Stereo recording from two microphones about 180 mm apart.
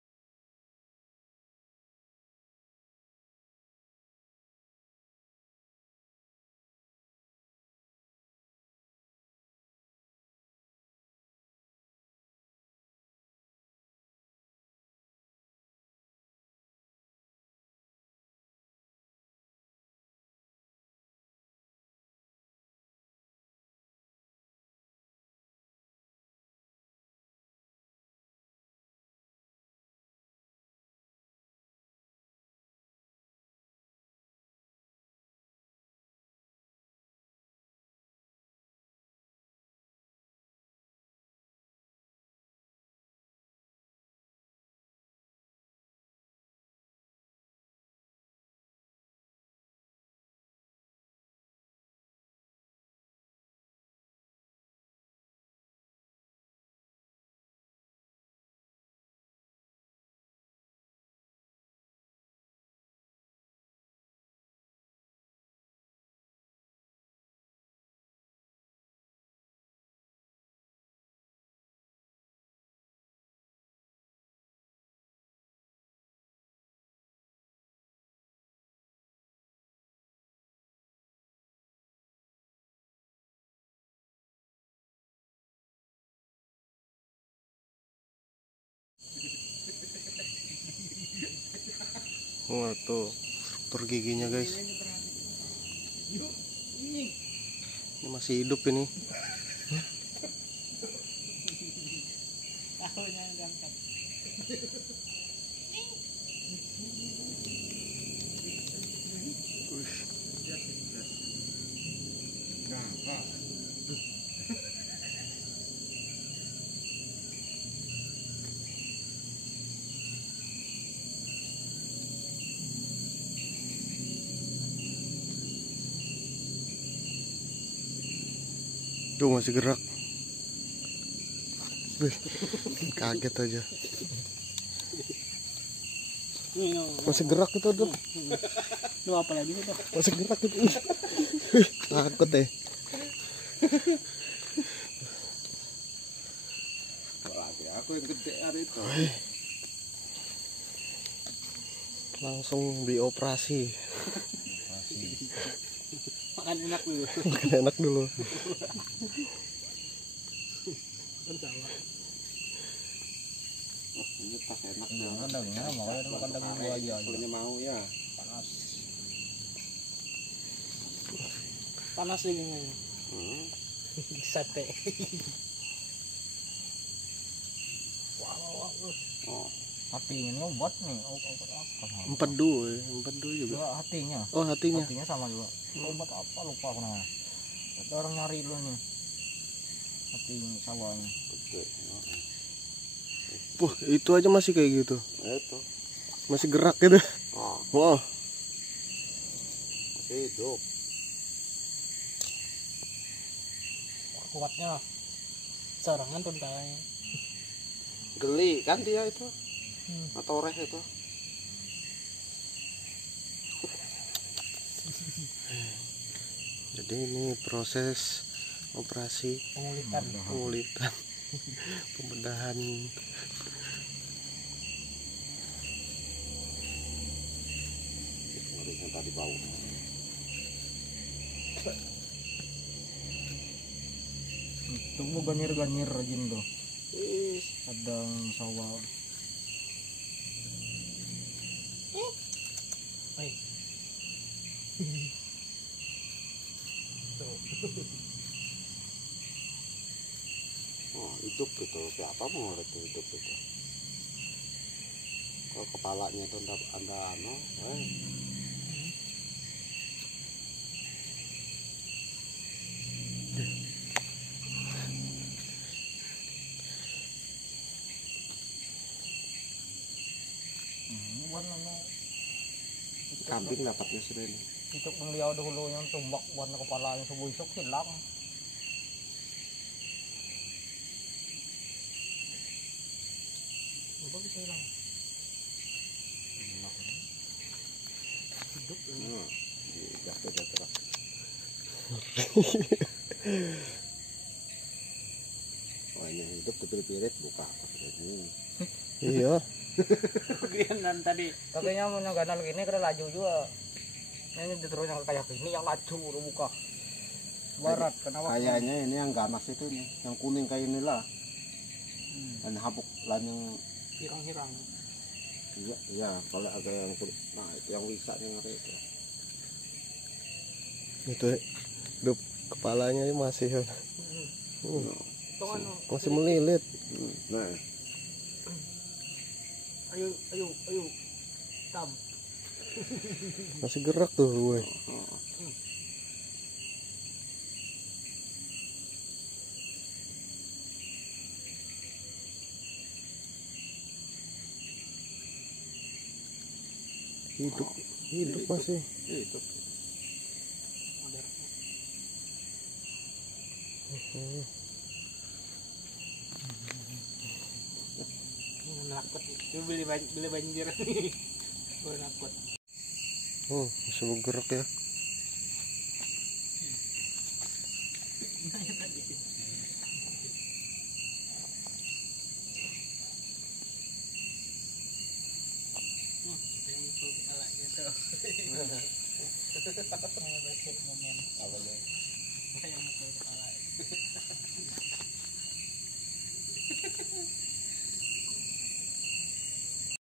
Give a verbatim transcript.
Wah, tuh struktur giginya guys. Ini masih hidup ini. Tuh masih gerak. Wih, kaget aja. Masih gerak itu tuh. Lu apa lagi itu? Masih gerak itu. Takut deh. Aku yang gede hari itu. Langsung dioperasi. Makan enak dulu. Makan enak dulu. Ini pas enak jangan dagingnya mau ya makan daging buaya aja. Mau ya. Panas. Panas ini. Hmm. Sate. Wow, wow. Oh. Hatinya buat nih, obat apa? Empedu, empedu juga. Juga hatinya. Oh hatinya. Hatinya sama juga. Obat apa lupa aku namanya. Ada orang nyari dulu nih. Hati sawahnya. Wah itu aja masih kayak gitu. Itu. Masih gerak gitu. Oh. Wow. Masih hidup. Kuatnya. Serangan tuntai. Geli kan dia itu. Hmm. Atau reh itu Jadi ini proses operasi pengulitan, pengulitan, pembedahan. Yang tadi bau. Tunggu ganir-ganir rajin tuh. Kadang sawal. Eh. Oh, hidup gitu. Kayak apa mau itu hidup itu? Kalau kepalanya itu anda anda ano, eh. Kambing dapatnya sudah ini. Itu beliau dulu yang tumbak warna kepala yang sebusuk hilang. Apa bisa hilang? Hilang. Hidup ini. Jatuh jatuh. Oh ini hidup terpirit buka ini. Iya. Kemudian tadi katanya mau nyoganal gini kena laju juga. Ini terus yang kayak gini yang laju udah buka barat. Kenapa kayaknya ini yang ganas itu nih yang kuning kayak inilah hmm. Dan habuk lan yang hirang-hirang. Iya iya kalau agak yang nah itu yang bisa yang ada itu itu hidup kepalanya masih hmm. Hmm. Masih melilit. Nah ayo ayo ayo tam masih gerak tuh gue. Hidup hidup masih hidup. Nakut itu beli beli banjir nih. Gue nakut. Oh, bisa bergerak ya.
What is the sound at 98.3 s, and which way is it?
Speech, 5° left (ahead or behind).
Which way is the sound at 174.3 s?
50° right (ahead or behind).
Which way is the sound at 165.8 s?
45° left (ahead or behind).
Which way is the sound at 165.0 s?
35° left (ahead or behind).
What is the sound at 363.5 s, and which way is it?
Cricket, centre (ahead or behind).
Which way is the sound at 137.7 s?
20° left (ahead or behind).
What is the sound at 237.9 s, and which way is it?
Speech, 10° left (ahead or behind).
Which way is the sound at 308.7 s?
40° left (ahead or behind).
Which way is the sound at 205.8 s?
45° right (ahead or behind).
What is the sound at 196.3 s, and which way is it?
Speech, 15° right (ahead or behind).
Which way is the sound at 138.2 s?
35° left (ahead or behind).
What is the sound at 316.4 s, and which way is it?
Speech, 45° left (ahead or behind).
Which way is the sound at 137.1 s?
20° left (ahead or behind).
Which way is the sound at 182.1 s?
5° right (ahead or behind).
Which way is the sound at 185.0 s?
10° left (ahead or behind).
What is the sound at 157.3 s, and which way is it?
Speech, 5° left (ahead or behind).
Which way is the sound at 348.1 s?
15° right (ahead or behind).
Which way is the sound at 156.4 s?
35° right (ahead or behind).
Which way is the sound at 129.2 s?
10° left (ahead or behind).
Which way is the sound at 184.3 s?
Centre (ahead or behind).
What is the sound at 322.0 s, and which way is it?
Speech, 5° right (ahead or behind).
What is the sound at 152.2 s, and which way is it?
Speech, centre (ahead or behind).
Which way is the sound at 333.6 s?
20° right (ahead or behind).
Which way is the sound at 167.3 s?
55° left (ahead or behind).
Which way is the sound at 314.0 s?
35° right (ahead or behind).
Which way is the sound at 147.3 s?
50° left (ahead or behind).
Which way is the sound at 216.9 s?
5° right (ahead or behind).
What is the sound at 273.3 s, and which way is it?
Speech, 65° left (ahead or behind).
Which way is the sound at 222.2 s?
5° right (ahead or behind).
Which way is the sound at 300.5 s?
35° right (ahead or behind).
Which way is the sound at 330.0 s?
10° right (ahead or behind).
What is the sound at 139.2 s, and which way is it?
Speech, 10° left (ahead or behind).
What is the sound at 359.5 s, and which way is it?
Speech, 35° right (ahead or behind).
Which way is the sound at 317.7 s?
60° left (ahead or behind).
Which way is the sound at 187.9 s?
15° left (ahead or behind).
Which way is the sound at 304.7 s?
20° left (ahead or behind).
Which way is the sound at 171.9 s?
45° right (ahead or behind).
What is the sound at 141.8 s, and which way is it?
Speech, 55° left (ahead or behind).